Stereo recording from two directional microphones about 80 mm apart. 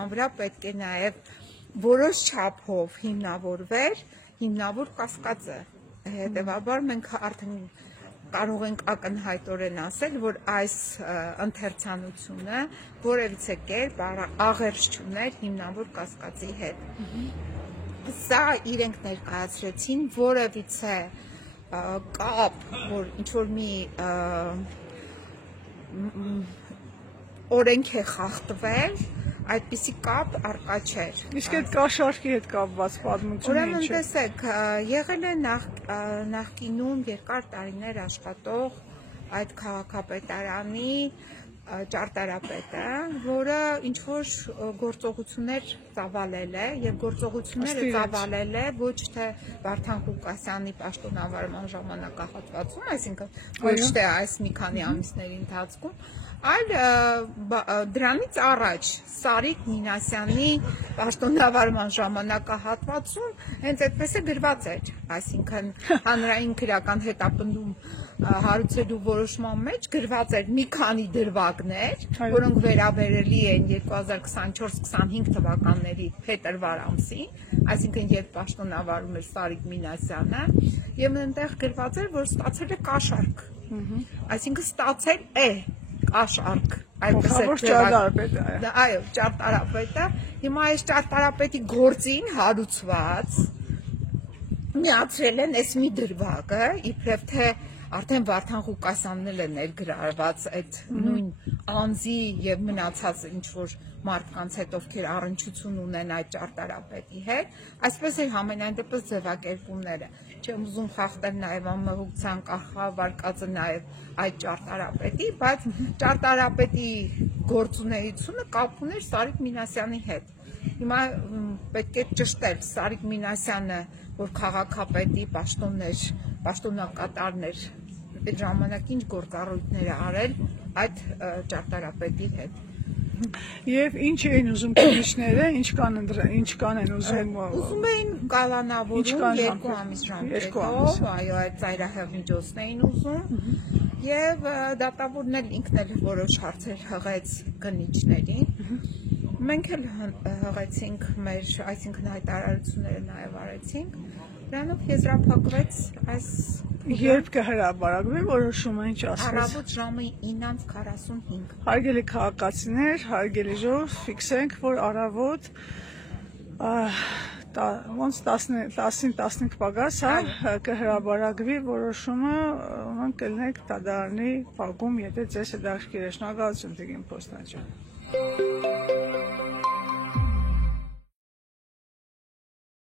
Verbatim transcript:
Վրա պետք է նաև որոշ չափով հիմնավորվեր հիմնավոր կասկածը, հետևաբար մենք արդեն կարող ենք ակնհայտորեն ասել, որ այս ընթերցանությունը որևիցե կերպ աղերս չուներ հիմնավոր կասկածի հետ։ Սա իրենք ներկայացրեցին որևիցե կապ, որ ինչ-որ մի օրենք է խախտվել, այդպիսի կապ առկա չէր։ Իսկ այդ կաշառքի հետ կապված պատմությունը ինչ է։ Ուրեմն տեսեք, եղել է նախկինում երկար տարիներ աշխատող այդ քաղաքապետարանի ճարտարապետը, որը ինչ-որ գործողություններ ծավալել է և գործողությունները ծավալել է ոչ թե Վարդան Ղուկասյանի պաշտոնավարման ժամանակահատվածում, այսինքն ոչ թե այս մի քանի ամիսների ընթացքում, այլ դրանից առաջ Սարիկ Մինասյանի պաշտոնավարման ժամանակահատվածում հենց այդպես է գրված էր, այսինքն հանրային քրեական հետապնդում հարուցելու որոշման մեջ գրված էր մի քանի դրվագներ, որոնք վերաբերելի են երկու հազար քսանչորս քսանհինգ թվականների փետրվար ամսին, այսինքն երբ պաշտոնավարում էր Սարիկ Մինասյանը, եւ այնտեղ գրված էր, որ ստացել է կաշառք, այսինքն ստացել է կաշառք, այդպես է ճարտարապետը, այո, ճարտարապետը, հիմա այս ճարտարապետի գործին հարուցված միացրել են այս մի դրվագը, իբրև թե արդեն Վարդան Ղուկասյանն էլ է ներգրավված այդ նույն անձի եւ մնացած ինչ-որ մարդկանց հետ, ովքեր առնչություն ունեն այդ ճարտարապետի հետ, այսպես էր համենայն դեպս ձևակերպումները։ Չեմ ուզում խախտել նաև անմեղության կարգավարկածը նաև այդ ճարտարապետի, բայց ճարտարապետի գործունեությունը կապ ուներ Սարիկ Մինասյանի հետ։ Հիմա պետք է ճշտել Սարիկ Մինասյանը, որ քաղաքապետի պաշտոններ, պաշտոնակատարներ այդ ժամանակ ինչ գործառույթներ է արել այդ ճարտարապետի հետ։ Եվ ինչ էին ուզում քննիչները, ինչ կան ինչ կան են ուզում ուզում էին կալանավորում երկու ամիս ժամկետով, այո, այդ ծայրահեղ միջոցն էին ուզում եւ դատավորն էլ ինքն էլ որոշ հարցեր հղեց քննիչներին։ Մենք էլ հղեցինք մեր, այսինքն հայտարարությունները նաեւ արեցինք, դրանով եզրափակվեց այս Երբ կհրապարակվի որոշումը ինչ ասես։ Առավոտ ժամը ինը քառասունհինգ։ Հարգելի քաղաքացիներ, հարգելի ժողով, ֆիքսենք, որ առավոտ ոնց տասին տասնհինգ պագաս կհրապարակվի որոշումը, ոնց կլինեք դատարանի փակում, եթե ձեզ հետաքրքիր է։ Շնորհակալություն Տիկին Փոստան ջան։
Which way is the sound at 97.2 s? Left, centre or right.
Left.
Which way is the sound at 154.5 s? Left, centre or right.
Left.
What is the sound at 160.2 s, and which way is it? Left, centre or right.
A woman's voice, left.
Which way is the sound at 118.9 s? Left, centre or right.
Left.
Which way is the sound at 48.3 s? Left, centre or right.
Left.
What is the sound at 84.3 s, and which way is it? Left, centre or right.
Speech, left.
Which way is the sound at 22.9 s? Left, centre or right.
Left.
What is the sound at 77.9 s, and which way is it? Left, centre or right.
Speech, left.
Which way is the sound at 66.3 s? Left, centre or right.
Left.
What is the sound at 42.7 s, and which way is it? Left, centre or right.
A woman's voice, left.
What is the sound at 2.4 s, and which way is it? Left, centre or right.
A woman's voice, left.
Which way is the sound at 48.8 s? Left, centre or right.
Left.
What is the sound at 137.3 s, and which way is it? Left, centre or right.
Speech, centre.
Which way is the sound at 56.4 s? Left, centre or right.
Left.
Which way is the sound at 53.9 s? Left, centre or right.
Left.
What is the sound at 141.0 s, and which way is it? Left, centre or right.
A woman's voice, left.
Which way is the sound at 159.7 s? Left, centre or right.
Left.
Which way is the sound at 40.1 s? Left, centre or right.
Left.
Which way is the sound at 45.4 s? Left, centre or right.
Left.